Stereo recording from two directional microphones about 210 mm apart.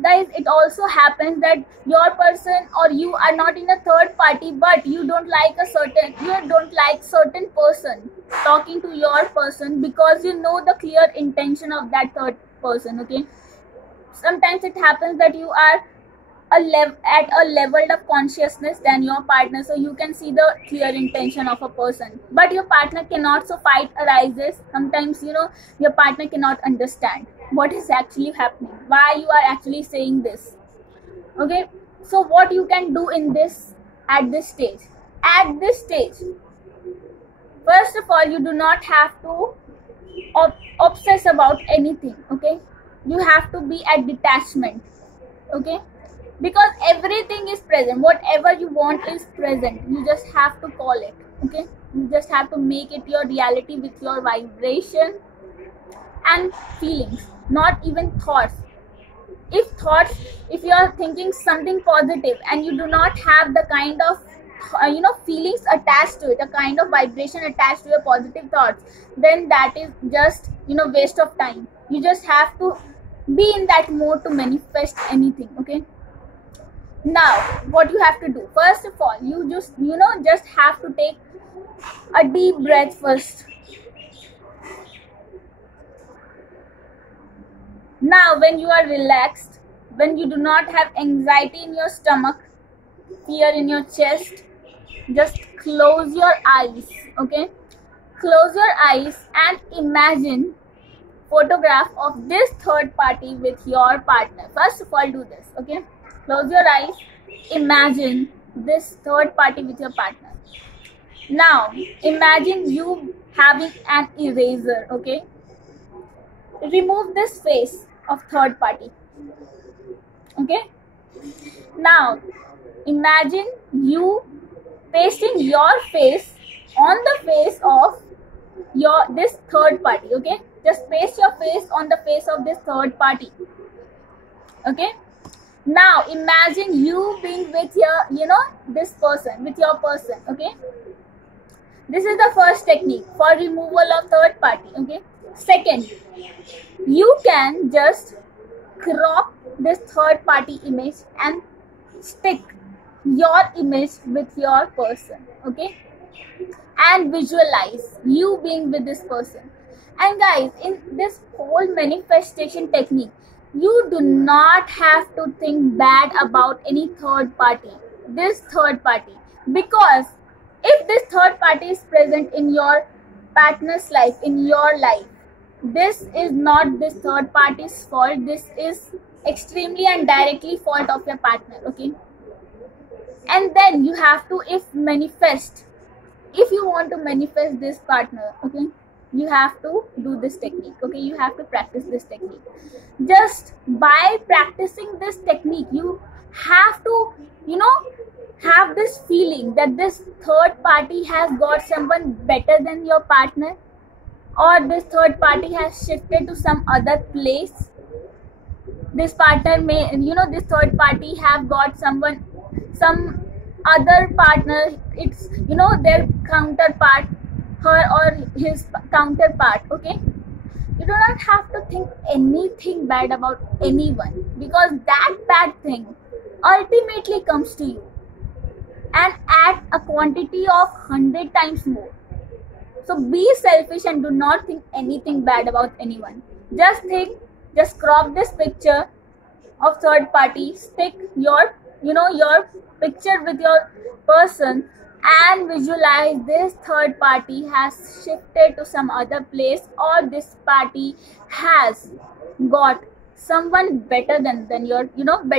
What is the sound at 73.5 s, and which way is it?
A child's voice, 5° right (ahead or behind).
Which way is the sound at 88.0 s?
5° right (ahead or behind).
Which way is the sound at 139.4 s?
5° right (ahead or behind).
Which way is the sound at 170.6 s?
Centre (ahead or behind).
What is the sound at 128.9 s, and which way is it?
A woman's voice, 5° right (ahead or behind).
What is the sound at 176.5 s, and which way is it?
A child's voice, 5° right (ahead or behind).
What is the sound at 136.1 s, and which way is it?
A child's voice, centre (ahead or behind).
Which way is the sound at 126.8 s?
5° right (ahead or behind).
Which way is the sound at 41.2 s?
Centre (ahead or behind).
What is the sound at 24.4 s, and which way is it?
A woman's voice, centre (ahead or behind).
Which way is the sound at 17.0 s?
Centre (ahead or behind).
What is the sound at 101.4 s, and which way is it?
A woman's voice, 5° right (ahead or behind).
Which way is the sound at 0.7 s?
5° right (ahead or behind).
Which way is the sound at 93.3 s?
5° right (ahead or behind).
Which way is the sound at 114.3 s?
20° left (ahead or behind).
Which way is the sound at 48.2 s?
Centre (ahead or behind).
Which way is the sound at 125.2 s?
5° right (ahead or behind).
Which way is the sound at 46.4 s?
Centre (ahead or behind).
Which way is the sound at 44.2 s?
5° right (ahead or behind).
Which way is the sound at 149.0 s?
Centre (ahead or behind).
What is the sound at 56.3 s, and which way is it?
A child's voice, centre (ahead or behind).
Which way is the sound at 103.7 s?
5° right (ahead or behind).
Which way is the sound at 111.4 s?
5° right (ahead or behind).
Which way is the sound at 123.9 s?
5° right (ahead or behind).